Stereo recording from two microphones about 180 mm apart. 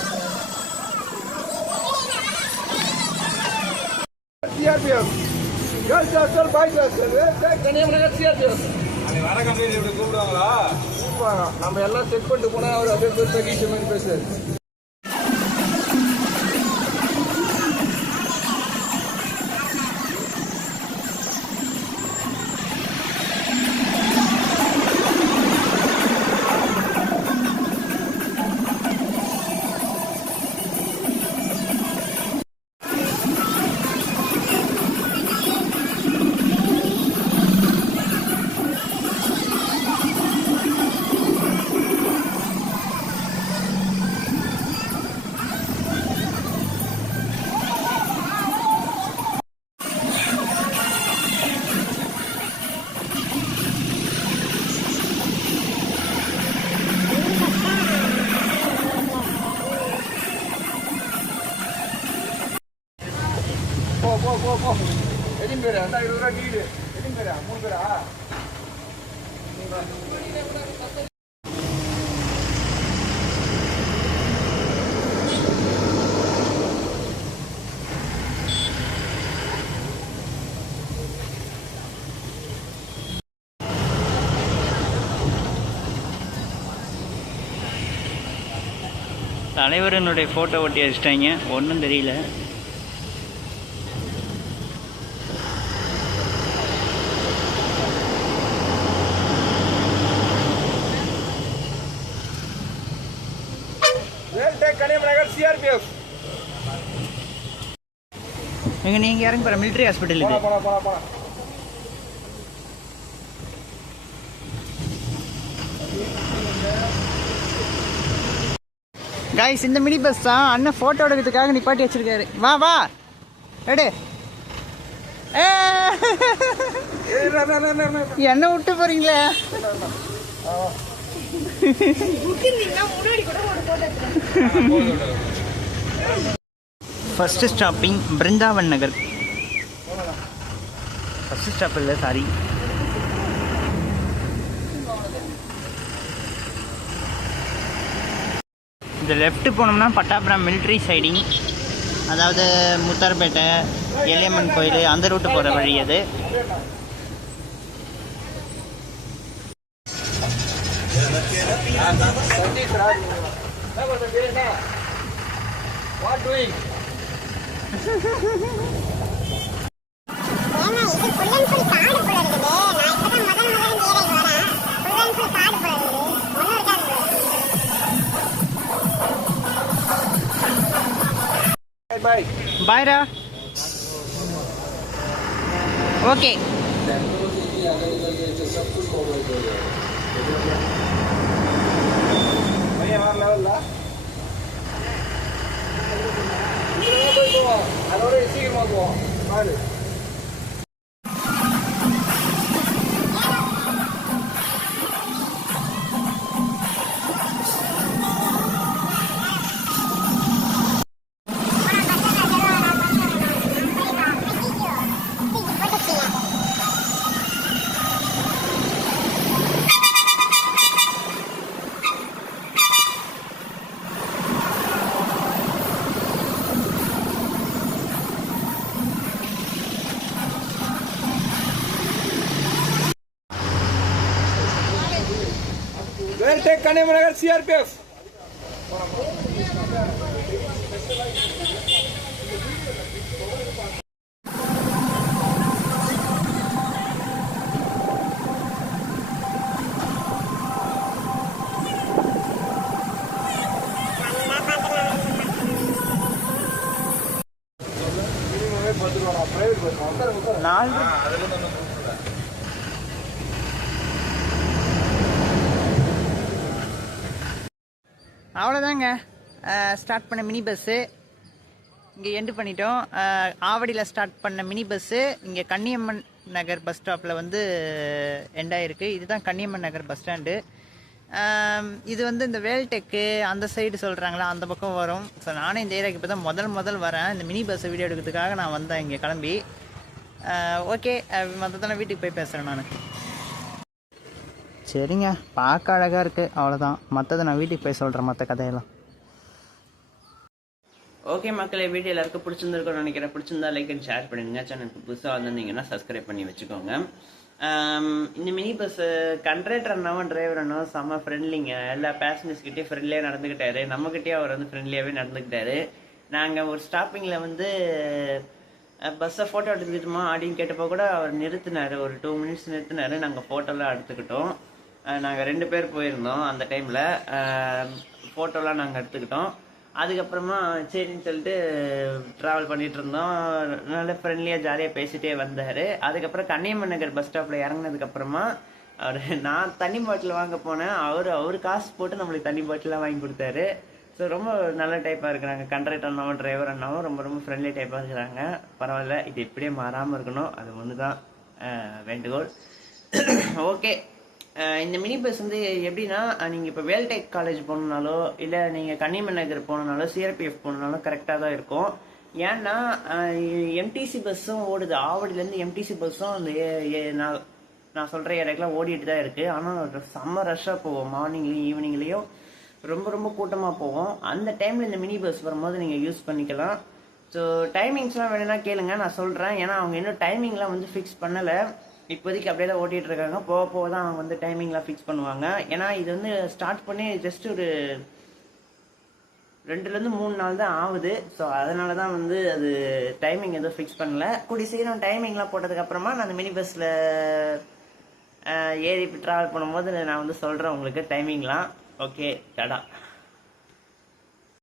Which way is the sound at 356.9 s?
5° right (ahead or behind).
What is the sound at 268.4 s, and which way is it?
Speech, 5° right (ahead or behind).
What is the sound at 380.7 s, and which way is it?
A man's voice, 5° right (ahead or behind).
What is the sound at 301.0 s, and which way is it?
Speech, 5° right (ahead or behind).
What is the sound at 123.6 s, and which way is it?
Speech, 15° left (ahead or behind).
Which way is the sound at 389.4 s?
5° right (ahead or behind).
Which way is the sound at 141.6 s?
10° left (ahead or behind).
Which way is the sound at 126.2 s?
10° left (ahead or behind).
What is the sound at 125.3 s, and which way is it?
Speech, 10° right (ahead or behind).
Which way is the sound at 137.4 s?
10° left (ahead or behind).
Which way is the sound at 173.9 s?
15° left (ahead or behind).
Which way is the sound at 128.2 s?
10° left (ahead or behind).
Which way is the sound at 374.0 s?
5° right (ahead or behind).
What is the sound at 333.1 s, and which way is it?
Speech, centre (ahead or behind).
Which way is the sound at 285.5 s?
Centre (ahead or behind).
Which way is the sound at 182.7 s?
20° left (ahead or behind).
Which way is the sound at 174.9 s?
Centre (ahead or behind).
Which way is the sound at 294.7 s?
20° left (ahead or behind).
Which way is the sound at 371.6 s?
10° right (ahead or behind).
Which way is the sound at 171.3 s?
15° left (ahead or behind).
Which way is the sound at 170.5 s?
10° left (ahead or behind).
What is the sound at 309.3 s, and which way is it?
Speech, 5° right (ahead or behind).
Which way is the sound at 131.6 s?
15° left (ahead or behind).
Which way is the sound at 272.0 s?
5° right (ahead or behind).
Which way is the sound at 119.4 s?
10° left (ahead or behind).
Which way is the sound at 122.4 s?
Centre (ahead or behind).